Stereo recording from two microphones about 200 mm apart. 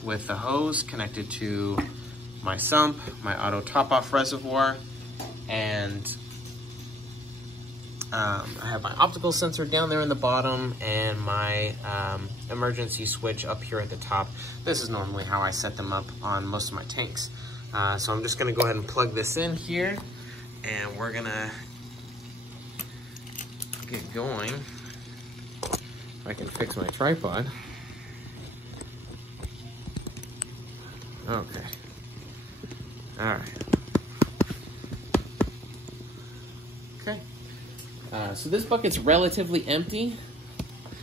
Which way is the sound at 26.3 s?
10° right (ahead or behind).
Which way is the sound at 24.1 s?
5° left (ahead or behind).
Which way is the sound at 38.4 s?
30° right (ahead or behind).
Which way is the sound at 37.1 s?
20° right (ahead or behind).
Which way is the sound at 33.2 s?
15° right (ahead or behind).